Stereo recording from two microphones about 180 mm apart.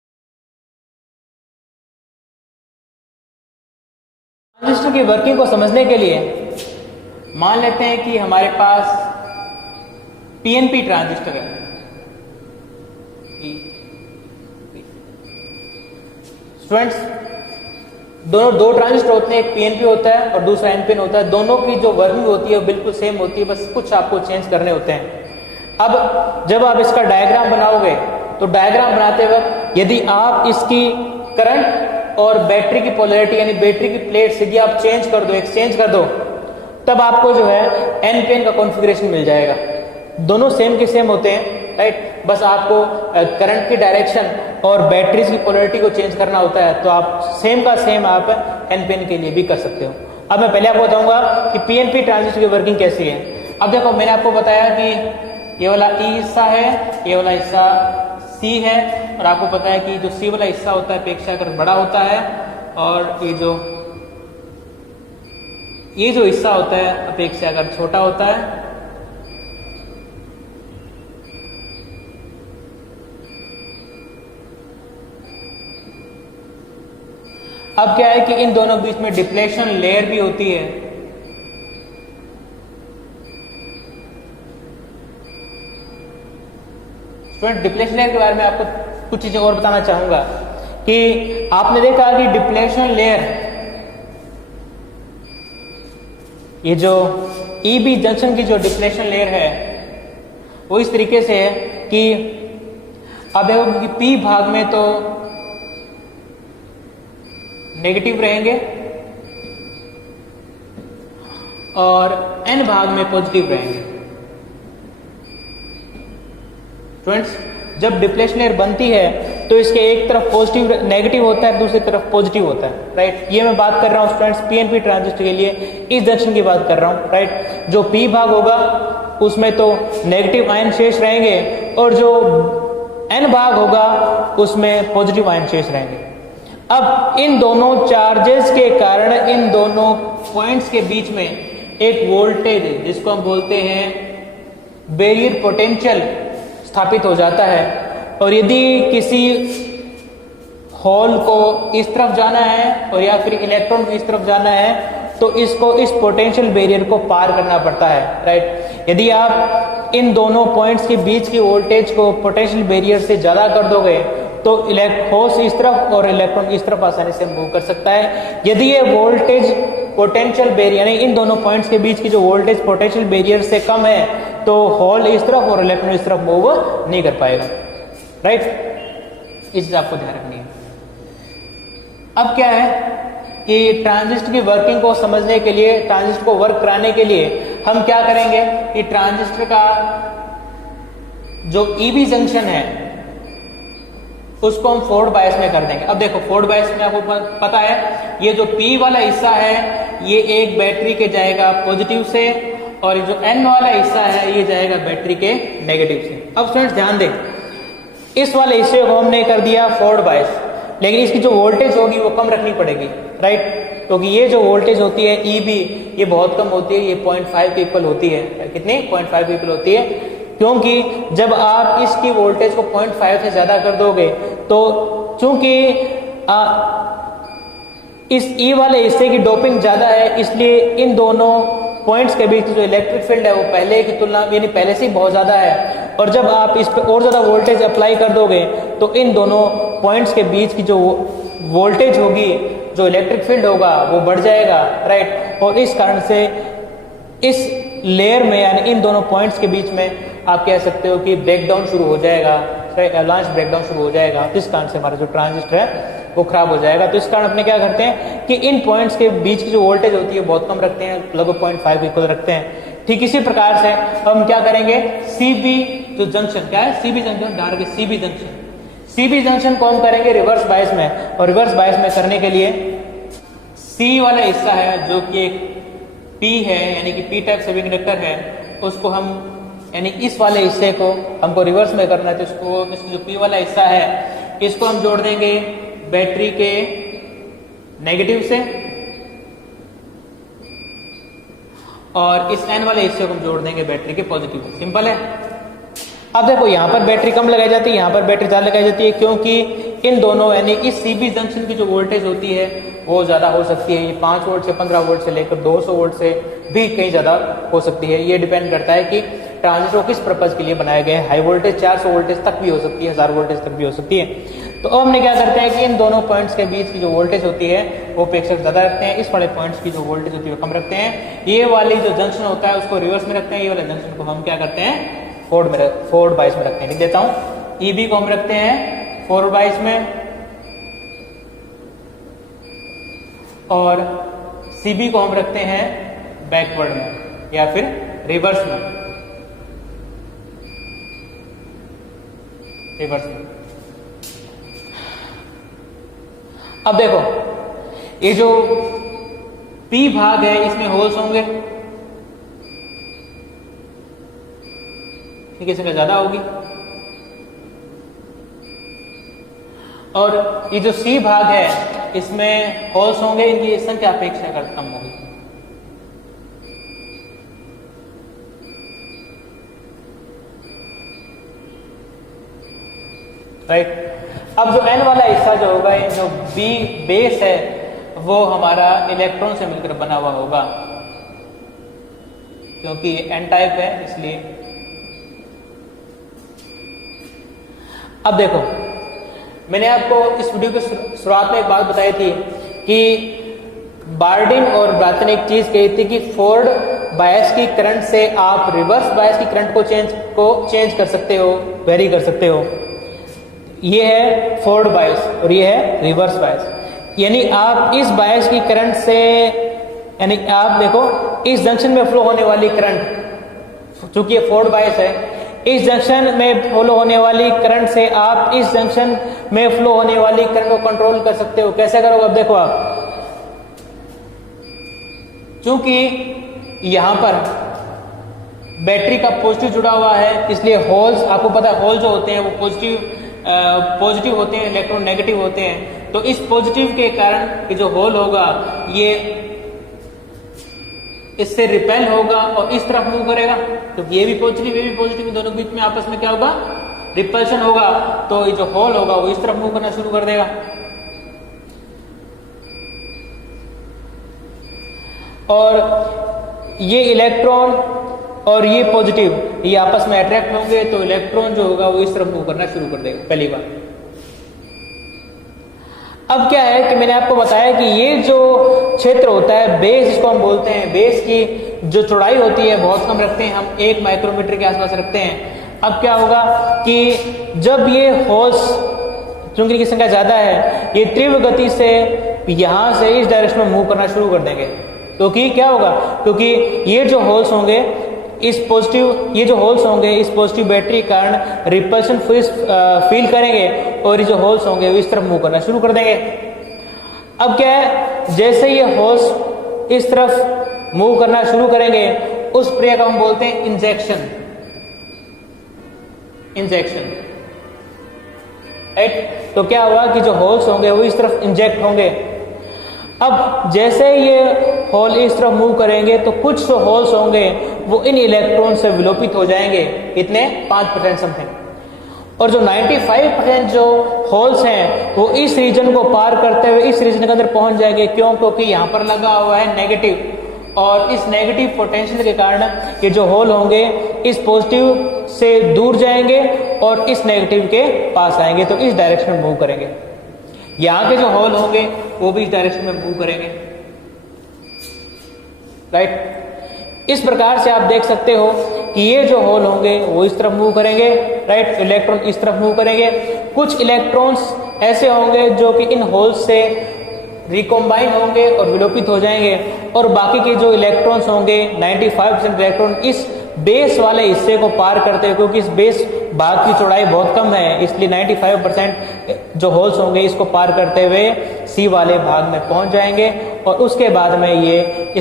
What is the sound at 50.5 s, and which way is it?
A woman's voice, 65° left (ahead or behind).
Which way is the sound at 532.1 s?
20° left (ahead or behind).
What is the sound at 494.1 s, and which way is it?
A man's voice, 25° left (ahead or behind).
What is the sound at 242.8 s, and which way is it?
A man's voice, 20° left (ahead or behind).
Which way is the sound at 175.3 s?
20° left (ahead or behind).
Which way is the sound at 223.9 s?
65° left (ahead or behind).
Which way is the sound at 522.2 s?
20° left (ahead or behind).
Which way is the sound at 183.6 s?
25° left (ahead or behind).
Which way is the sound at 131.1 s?
65° left (ahead or behind).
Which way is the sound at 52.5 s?
65° left (ahead or behind).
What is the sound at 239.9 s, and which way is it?
Speech, 65° left (ahead or behind).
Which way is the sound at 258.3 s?
65° left (ahead or behind).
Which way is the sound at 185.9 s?
25° left (ahead or behind).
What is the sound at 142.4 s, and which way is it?
A man's voice, 65° left (ahead or behind).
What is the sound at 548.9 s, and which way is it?
Speech, 25° left (ahead or behind).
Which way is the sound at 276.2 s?
60° left (ahead or behind).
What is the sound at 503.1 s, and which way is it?
A man's voice, 65° left (ahead or behind).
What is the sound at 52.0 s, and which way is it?
A woman's voice, 20° left (ahead or behind).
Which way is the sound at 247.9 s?
60° left (ahead or behind).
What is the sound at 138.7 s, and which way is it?
A man's voice, 20° left (ahead or behind).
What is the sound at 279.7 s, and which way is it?
A woman's voice, 65° left (ahead or behind).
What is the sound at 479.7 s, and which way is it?
A man's voice, 25° left (ahead or behind).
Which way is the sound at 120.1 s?
20° left (ahead or behind).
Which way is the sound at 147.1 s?
25° left (ahead or behind).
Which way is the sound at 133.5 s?
20° left (ahead or behind).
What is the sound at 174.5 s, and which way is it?
A man's voice, 20° left (ahead or behind).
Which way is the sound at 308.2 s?
20° left (ahead or behind).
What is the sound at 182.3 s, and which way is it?
Speech, 60° left (ahead or behind).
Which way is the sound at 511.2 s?
65° left (ahead or behind).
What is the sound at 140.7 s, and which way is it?
A man's voice, 65° left (ahead or behind).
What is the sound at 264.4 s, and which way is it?
A woman's voice, 65° left (ahead or behind).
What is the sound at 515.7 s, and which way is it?
A man's voice, 65° left (ahead or behind).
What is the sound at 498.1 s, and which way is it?
Speech, 65° left (ahead or behind).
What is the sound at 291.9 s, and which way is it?
A man's voice, 20° left (ahead or behind).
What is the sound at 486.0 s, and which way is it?
Speech, 65° left (ahead or behind).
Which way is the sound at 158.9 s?
65° left (ahead or behind).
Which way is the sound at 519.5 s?
65° left (ahead or behind).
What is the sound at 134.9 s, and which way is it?
A man's voice, 20° left (ahead or behind).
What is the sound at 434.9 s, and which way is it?
A man's voice, 20° left (ahead or behind).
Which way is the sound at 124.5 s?
65° left (ahead or behind).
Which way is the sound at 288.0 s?
25° left (ahead or behind).